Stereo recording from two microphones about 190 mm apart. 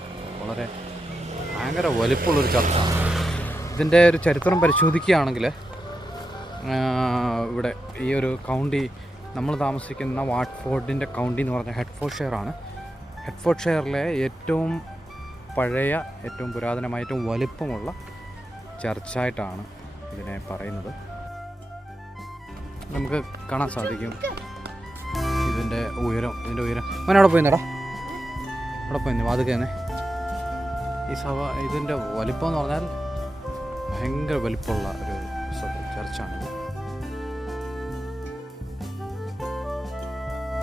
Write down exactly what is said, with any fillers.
വളരെ ഭയങ്കര വലിപ്പമുള്ളൊരു ചർച്ചാണ്. ഇതിൻ്റെ ഒരു ചരിത്രം പരിശോധിക്കുകയാണെങ്കിൽ ഇവിടെ ഈ ഒരു കൗണ്ടി നമ്മൾ താമസിക്കുന്ന വാട്ട്ഫോർഡിൻ്റെ കൗണ്ടി എന്ന് പറഞ്ഞാൽ ഹെഡ്ഫോർഡ്ഷെയർ ആണ്. ഹെഡ്ഫോർഡ്ഷെയറിലെ ഏറ്റവും പഴയ, ഏറ്റവും പുരാതനമായ, ഏറ്റവും വലിപ്പമുള്ള ചർച്ചായിട്ടാണ് ഇതിനെ പറയുന്നത്. നമുക്ക് കാണാൻ സാധിക്കും ഇതിൻ്റെ ഉയരം. ഇതിൻ്റെ ഉയരം അങ്ങനെ അവിടെ പോയി നേടാ അവിടെ പോയി വാതുക്കെ തന്നെ ഈ സഭ. ഇതിൻ്റെ വലിപ്പം എന്ന് പറഞ്ഞാൽ ഭയങ്കര വലിപ്പമുള്ള ഒരു ചർച്ചാണിത്.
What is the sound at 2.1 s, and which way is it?
Speech, 50° right (ahead or behind).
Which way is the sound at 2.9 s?
5° right (ahead or behind).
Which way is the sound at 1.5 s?
Centre (ahead or behind).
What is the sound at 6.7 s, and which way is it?
Speech, centre (ahead or behind).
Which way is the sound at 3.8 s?
5° left (ahead or behind).